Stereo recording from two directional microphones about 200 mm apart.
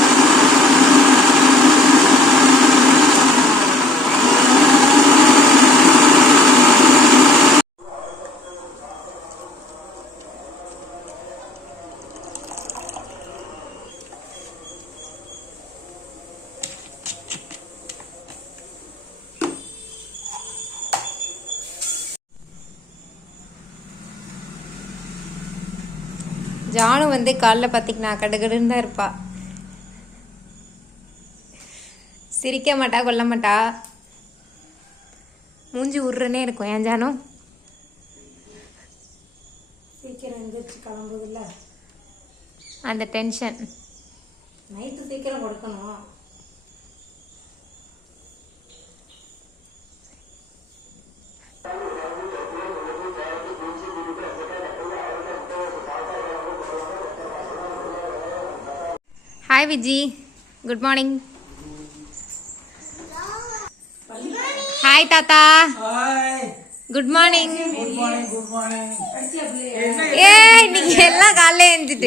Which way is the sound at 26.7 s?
Centre (ahead or behind).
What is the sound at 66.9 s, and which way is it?
A woman's voice, centre (ahead or behind).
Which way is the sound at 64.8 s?
Centre (ahead or behind).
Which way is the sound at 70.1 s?
Centre (ahead or behind).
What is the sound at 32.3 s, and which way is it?
A woman's voice, centre (ahead or behind).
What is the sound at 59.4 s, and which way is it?
A woman's voice, centre (ahead or behind).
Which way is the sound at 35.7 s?
Centre (ahead or behind).